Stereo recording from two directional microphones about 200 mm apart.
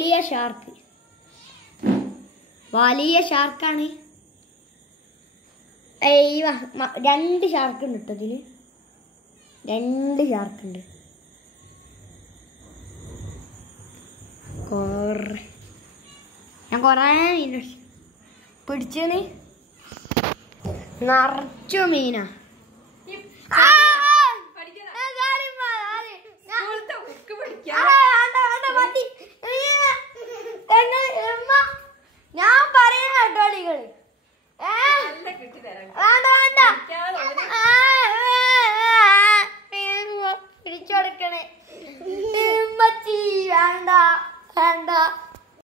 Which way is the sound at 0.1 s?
35° left (ahead or behind).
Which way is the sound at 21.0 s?
10° left (ahead or behind).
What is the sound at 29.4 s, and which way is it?
Baby cry, 15° left (ahead or behind).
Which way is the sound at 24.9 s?
Centre (ahead or behind).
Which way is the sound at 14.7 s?
90° left.